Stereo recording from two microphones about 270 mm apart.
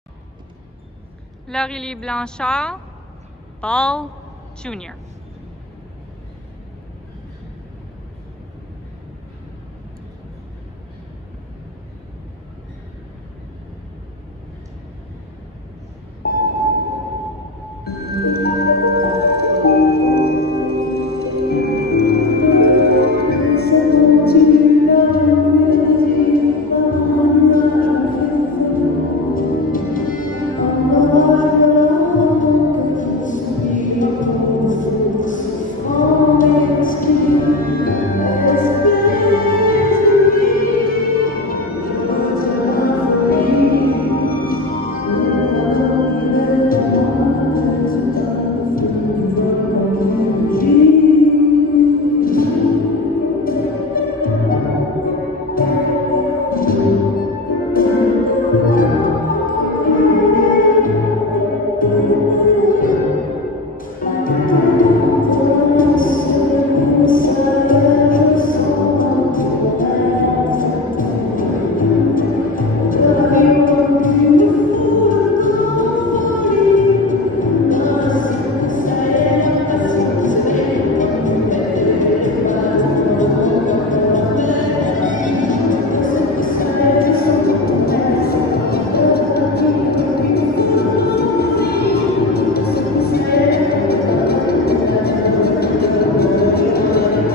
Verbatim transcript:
Laurélie Blanchard, Ball Junior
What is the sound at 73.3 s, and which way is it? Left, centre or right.
Music, left.